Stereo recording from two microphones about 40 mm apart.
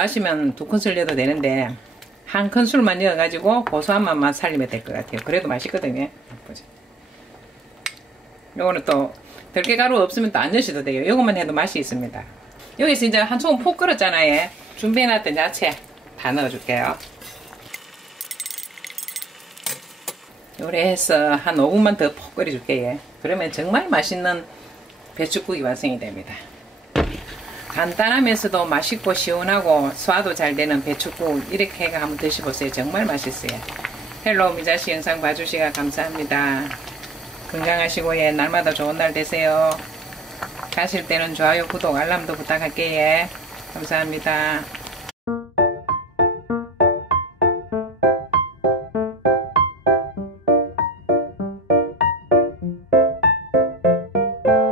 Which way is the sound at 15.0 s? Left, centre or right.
Centre.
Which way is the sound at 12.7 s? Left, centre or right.
Centre.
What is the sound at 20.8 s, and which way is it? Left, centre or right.
Speech, left.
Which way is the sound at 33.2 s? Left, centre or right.
Left.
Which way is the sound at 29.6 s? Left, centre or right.
Centre.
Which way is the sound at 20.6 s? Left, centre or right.
Centre.